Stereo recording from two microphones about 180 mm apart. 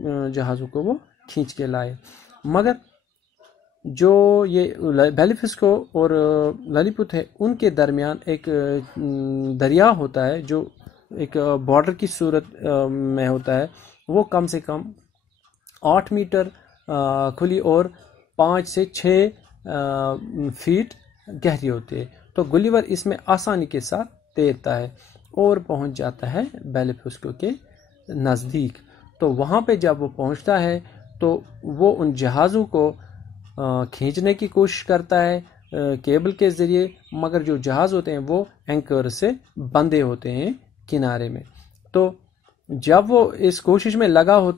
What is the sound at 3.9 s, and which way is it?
Speech, 20° left (ahead or behind).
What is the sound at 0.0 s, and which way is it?
Speech, 20° left (ahead or behind).